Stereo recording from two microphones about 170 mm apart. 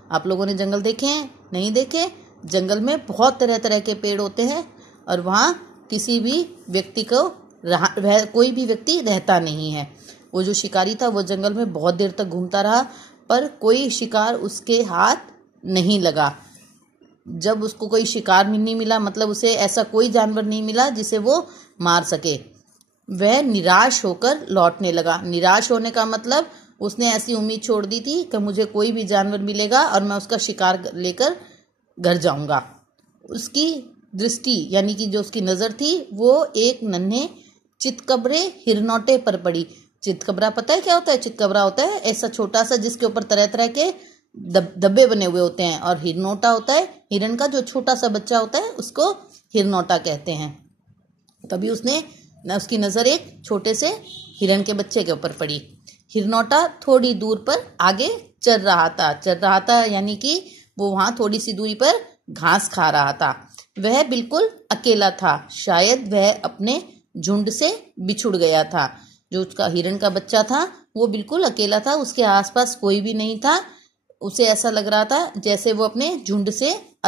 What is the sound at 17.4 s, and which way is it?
Speech, 25° right (ahead or behind).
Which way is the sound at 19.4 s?
25° right (ahead or behind).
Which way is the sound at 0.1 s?
25° right (ahead or behind).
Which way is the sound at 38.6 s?
25° right (ahead or behind).